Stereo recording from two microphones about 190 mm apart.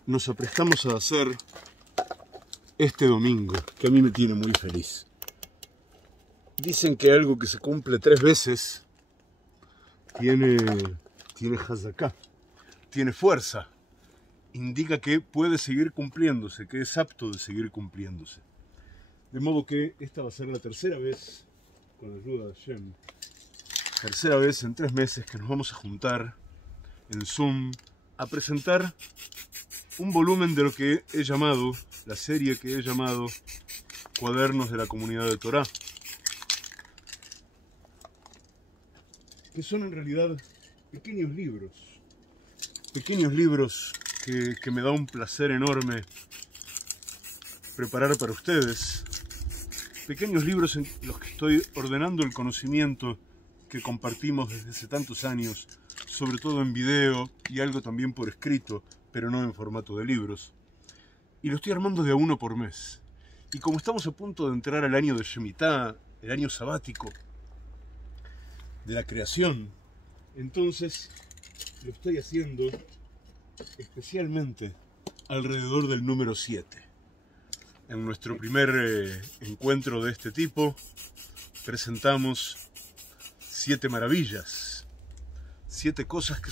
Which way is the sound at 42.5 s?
40° left (ahead or behind).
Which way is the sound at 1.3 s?
10° right (ahead or behind).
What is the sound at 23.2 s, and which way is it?
Speech, 40° left (ahead or behind).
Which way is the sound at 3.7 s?
40° right (ahead or behind).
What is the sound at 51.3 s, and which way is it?
Speech, 10° right (ahead or behind).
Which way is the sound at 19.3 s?
25° left (ahead or behind).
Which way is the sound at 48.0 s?
15° left (ahead or behind).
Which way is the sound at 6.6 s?
30° right (ahead or behind).